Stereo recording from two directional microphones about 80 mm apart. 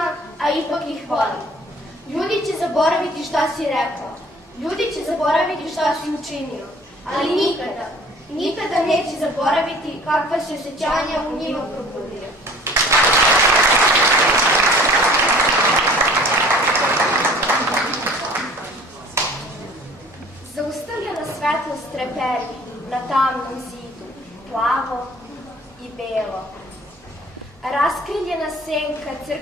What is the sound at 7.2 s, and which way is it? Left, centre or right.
A woman's voice, centre.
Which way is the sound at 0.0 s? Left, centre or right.
Centre.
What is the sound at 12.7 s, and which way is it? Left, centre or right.
Applause, right.